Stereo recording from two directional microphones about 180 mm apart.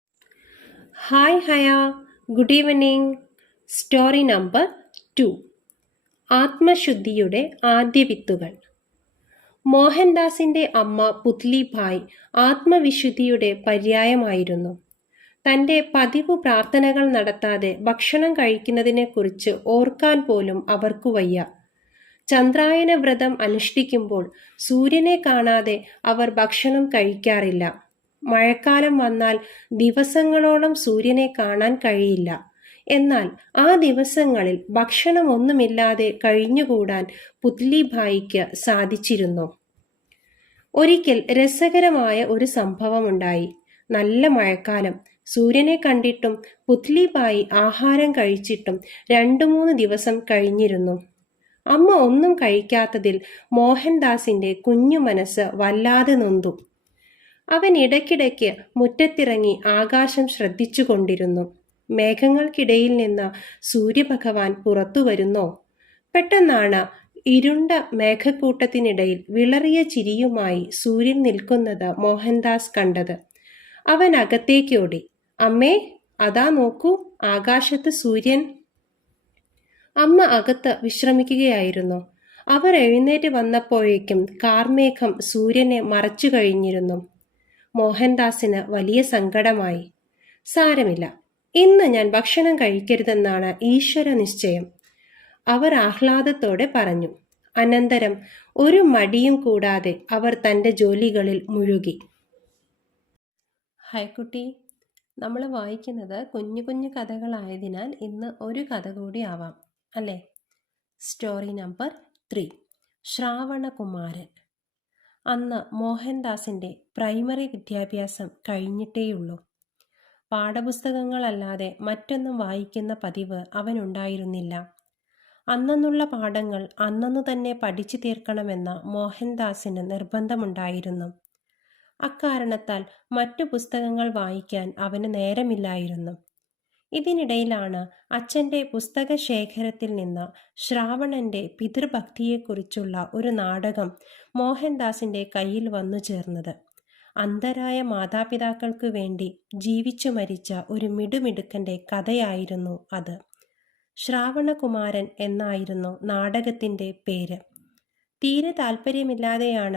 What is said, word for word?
Hi, Haya. Good evening. Story number two. ആത്മശുദ്ധിയുടെ ആദ്യ വിത്തുകൾ. മോഹൻദാസിന്റെ അമ്മ പുത്ലിഭായ് ആത്മവിശുദ്ധിയുടെ പര്യായമായിരുന്നു. തൻ്റെ പതിവ് പ്രാർത്ഥനകൾ നടത്താതെ ഭക്ഷണം കഴിക്കുന്നതിനെക്കുറിച്ച് ഓർക്കാൻ പോലും അവർക്കു വയ്യ. ചന്ദ്രായന വ്രതം അനുഷ്ഠിക്കുമ്പോൾ സൂര്യനെ കാണാതെ അവർ ഭക്ഷണം കഴിക്കാറില്ല. മഴക്കാലം വന്നാൽ ദിവസങ്ങളോളം സൂര്യനെ കാണാൻ കഴിയില്ല. എന്നാൽ ആ ദിവസങ്ങളിൽ ഭക്ഷണമൊന്നുമില്ലാതെ കഴിഞ്ഞുകൂടാൻ പുത്ലിഭായിക്ക് സാധിച്ചിരുന്നു. ഒരിക്കൽ രസകരമായ ഒരു സംഭവമുണ്ടായി. നല്ല മഴക്കാലം. സൂര്യനെ കണ്ടിട്ടും പുത്ലിഭായി ആഹാരം കഴിച്ചിട്ടും രണ്ടു മൂന്ന് ദിവസം കഴിഞ്ഞിരുന്നു. അമ്മ ഒന്നും കഴിക്കാത്തതിൽ മോഹൻദാസിന്റെ കുഞ്ഞു മനസ്സ് വല്ലാതെ നൊന്തു. അവൻ ഇടയ്ക്കിടയ്ക്ക് മുറ്റത്തിറങ്ങി ആകാശം ശ്രദ്ധിച്ചുകൊണ്ടിരുന്നു. മേഘങ്ങൾക്കിടയിൽ നിന്ന് സൂര്യഭഗവാൻ പുറത്തു വരുന്നോ? പെട്ടെന്നാണ് ഇരുണ്ട മേഘക്കൂട്ടത്തിനിടയിൽ വിളറിയ ചിരിയുമായി സൂര്യൻ നിൽക്കുന്നത് മോഹൻദാസ് കണ്ടത്. അവൻ അകത്തേക്കോടി. അമ്മേ, അതാ നോക്കൂ, ആകാശത്ത് സൂര്യൻ. അമ്മ അകത്ത് വിശ്രമിക്കുകയായിരുന്നു. അവർ എഴുന്നേറ്റ് വന്നപ്പോഴേക്കും കാർമേഘം സൂര്യനെ മറച്ചു കഴിഞ്ഞിരുന്നു. മോഹൻദാസിന് വലിയ സങ്കടമായി. സാരമില്ല, ഇന്ന് ഞാൻ ഭക്ഷണം കഴിക്കരുതെന്നാണ് ഈശ്വര നിശ്ചയം, അവർ ആഹ്ലാദത്തോടെ പറഞ്ഞു. അനന്തരം ഒരു മടിയും കൂടാതെ അവർ തൻ്റെ ജോലികളിൽ മുഴുകി. ഹായ് കുട്ടി, നമ്മൾ വായിക്കുന്നത് കുഞ്ഞു കുഞ്ഞു കഥകളായതിനാൽ ഇന്ന് ഒരു കഥ കൂടി ആവാം അല്ലേ? Story number three. ശ്രാവണകുമാരൻ. അന്ന് മോഹൻദാസിൻ്റെ പ്രൈമറി വിദ്യാഭ്യാസം കഴിഞ്ഞിട്ടേയുള്ളൂ. പാഠപുസ്തകങ്ങളല്ലാതെ മറ്റൊന്നും വായിക്കുന്ന പതിവ് അവനുണ്ടായിരുന്നില്ല. അന്നുള്ള പാഠങ്ങൾ അന്നു തന്നെ പഠിച്ചു തീർക്കണമെന്ന മോഹൻദാസിന് നിർബന്ധമുണ്ടായിരുന്നു. അക്കാരണത്താൽ മറ്റു പുസ്തകങ്ങൾ വായിക്കാൻ അവന് നേരമില്ലായിരുന്നു. ഇതിനിടയിലാണ് അച്ഛൻ്റെ പുസ്തക ശേഖരത്തിൽ നിന്ന് ശ്രാവണന്റെ പിതൃഭക്തിയെക്കുറിച്ചുള്ള ഒരു നാടകം മോഹൻദാസിൻ്റെ കയ്യിൽ വന്നു ചേർന്നത്. അന്ധരായ മാതാപിതാക്കൾക്ക് വേണ്ടി ജീവിച്ചു മരിച്ച ഒരു മിടുമിടുക്കൻ്റെ കഥയായിരുന്നു അത്. ശ്രാവണകുമാരൻ എന്നായിരുന്നു നാടകത്തിൻ്റെ പേര്. തീരെ താല്പര്യമില്ലാതെയാണ്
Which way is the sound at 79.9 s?
50° left (ahead or behind).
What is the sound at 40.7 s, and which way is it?
Speech, 50° left (ahead or behind).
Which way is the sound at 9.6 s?
45° left (ahead or behind).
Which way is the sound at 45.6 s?
45° left (ahead or behind).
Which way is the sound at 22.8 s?
45° left (ahead or behind).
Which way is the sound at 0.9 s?
45° left (ahead or behind).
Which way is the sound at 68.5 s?
50° left (ahead or behind).